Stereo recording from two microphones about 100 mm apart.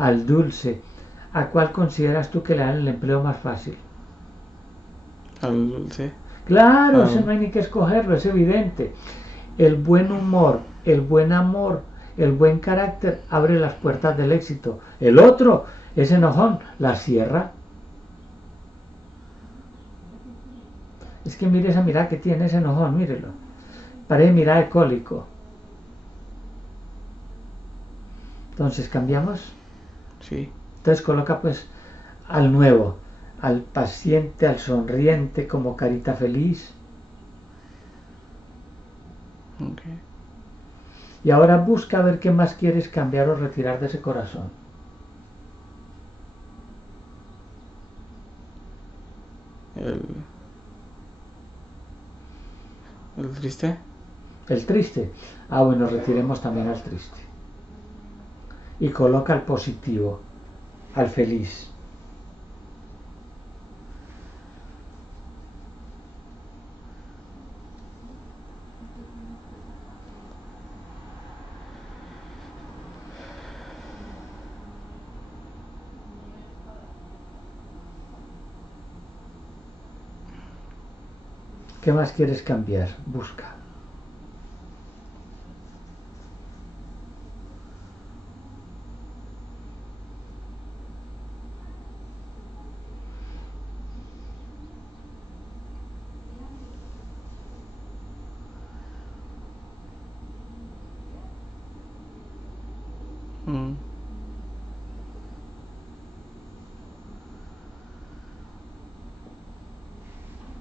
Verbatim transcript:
al dulce. ¿A cuál consideras tú que le dan el empleo más fácil? Al dulce. Claro, ah. Eso no hay ni que escogerlo, es evidente. El buen humor, el buen amor, el buen carácter abre las puertas del éxito. El otro, ese enojón, la cierra. Es que mire esa mirada que tiene ese enojón, mírelo. Parece mirada de cólico. Entonces, ¿cambiamos? Sí. Entonces coloca pues al nuevo, al paciente, al sonriente, como carita feliz. Okay. Y ahora busca a ver qué más quieres cambiar o retirar de ese corazón. El, el triste. El triste. Ah, bueno, retiremos también al triste. Y coloca al positivo, al feliz. ¿Qué más quieres cambiar? Busca. Mm.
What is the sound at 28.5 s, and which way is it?
Speech, 30° left (ahead or behind).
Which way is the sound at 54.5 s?
25° left (ahead or behind).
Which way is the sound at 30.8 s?
25° left (ahead or behind).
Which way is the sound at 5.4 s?
Centre (ahead or behind).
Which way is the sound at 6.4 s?
25° left (ahead or behind).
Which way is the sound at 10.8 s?
30° left (ahead or behind).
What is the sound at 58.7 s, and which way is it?
Speech, 30° left (ahead or behind).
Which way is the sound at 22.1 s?
30° left (ahead or behind).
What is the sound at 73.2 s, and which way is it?
Vehicle, 5° left (ahead or behind).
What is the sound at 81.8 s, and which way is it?
Speech, 25° left (ahead or behind).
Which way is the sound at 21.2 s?
25° left (ahead or behind).